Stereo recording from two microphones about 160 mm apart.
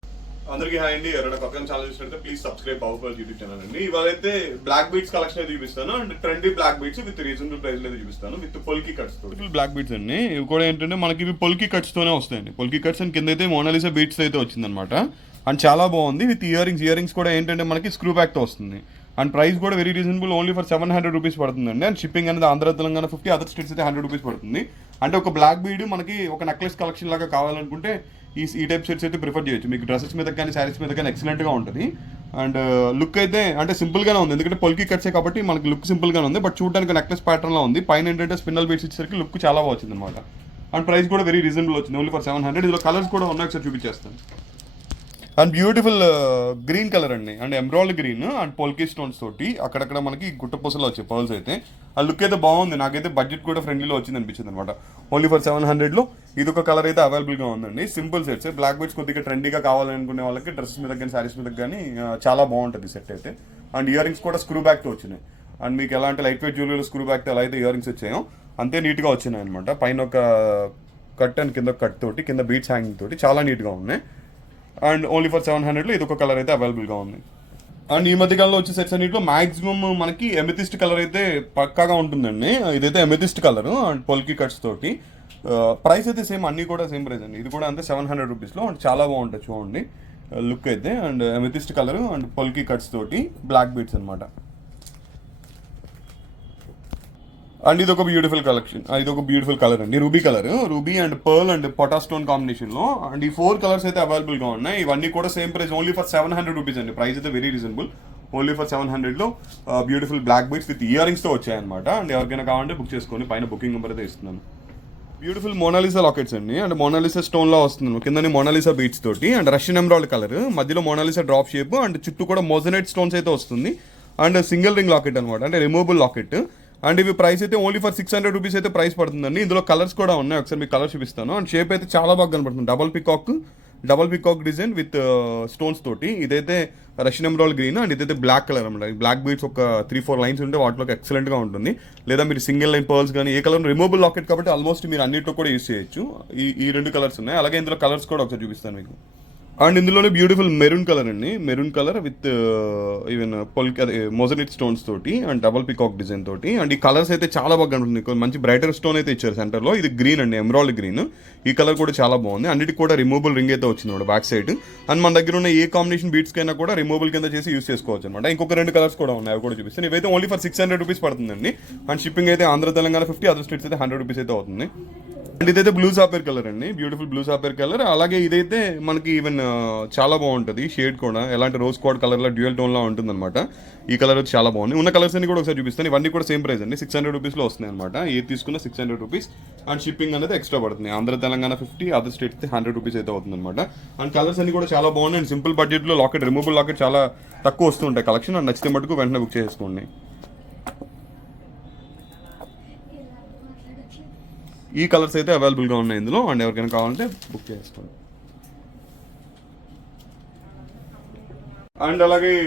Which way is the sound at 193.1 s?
5° left (ahead or behind).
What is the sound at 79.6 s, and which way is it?
A man's voice, 10° left (ahead or behind).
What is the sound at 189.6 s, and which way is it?
Speech, 40° left (ahead or behind).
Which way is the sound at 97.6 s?
20° right (ahead or behind).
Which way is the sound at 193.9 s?
50° left (ahead or behind).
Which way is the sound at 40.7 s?
20° right (ahead or behind).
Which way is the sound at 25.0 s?
5° right (ahead or behind).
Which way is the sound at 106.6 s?
5° left (ahead or behind).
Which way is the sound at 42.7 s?
20° left (ahead or behind).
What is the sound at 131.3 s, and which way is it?
Speech, 10° left (ahead or behind).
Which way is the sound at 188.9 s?
25° left (ahead or behind).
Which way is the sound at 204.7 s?
10° right (ahead or behind).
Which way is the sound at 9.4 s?
Centre (ahead or behind).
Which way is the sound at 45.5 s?
15° left (ahead or behind).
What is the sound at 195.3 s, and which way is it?
Speech, 25° left (ahead or behind).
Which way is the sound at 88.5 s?
20° right (ahead or behind).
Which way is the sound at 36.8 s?
5° right (ahead or behind).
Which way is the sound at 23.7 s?
20° left (ahead or behind).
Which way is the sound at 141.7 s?
5° left (ahead or behind).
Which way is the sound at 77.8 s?
30° left (ahead or behind).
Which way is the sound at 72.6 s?
25° left (ahead or behind).